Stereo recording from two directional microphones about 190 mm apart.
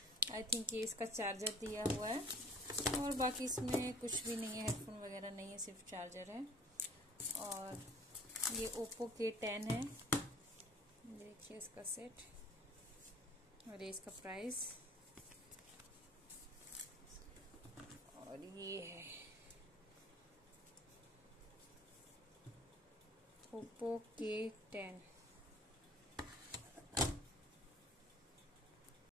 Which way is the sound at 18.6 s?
15° right (ahead or behind).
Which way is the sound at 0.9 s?
15° right (ahead or behind).